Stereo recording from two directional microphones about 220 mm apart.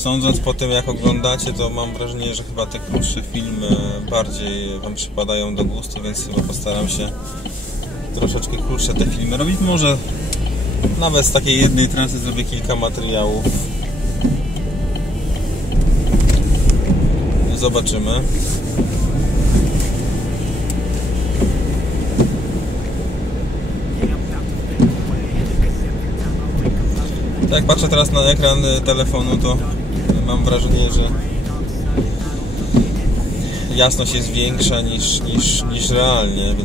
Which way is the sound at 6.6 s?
30° left (ahead or behind).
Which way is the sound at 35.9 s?
25° left (ahead or behind).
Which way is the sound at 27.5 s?
25° left (ahead or behind).